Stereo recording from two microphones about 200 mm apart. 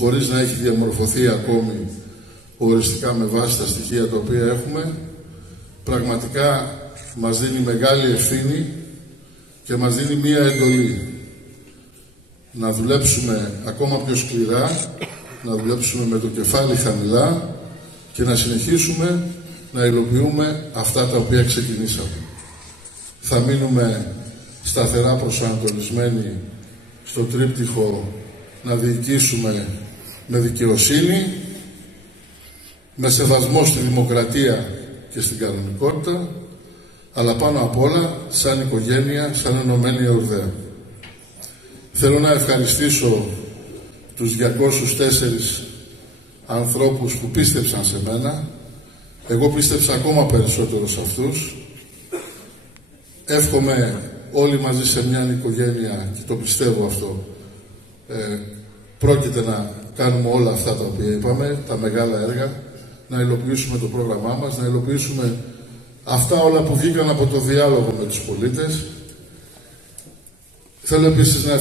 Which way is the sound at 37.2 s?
60° right (ahead or behind).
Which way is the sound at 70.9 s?
60° right (ahead or behind).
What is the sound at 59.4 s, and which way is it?
A man's voice, 60° right (ahead or behind).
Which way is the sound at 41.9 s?
60° right (ahead or behind).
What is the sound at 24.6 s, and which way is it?
A man's voice, 65° right (ahead or behind).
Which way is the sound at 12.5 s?
65° right (ahead or behind).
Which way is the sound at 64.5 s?
60° right (ahead or behind).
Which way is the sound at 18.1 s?
65° right (ahead or behind).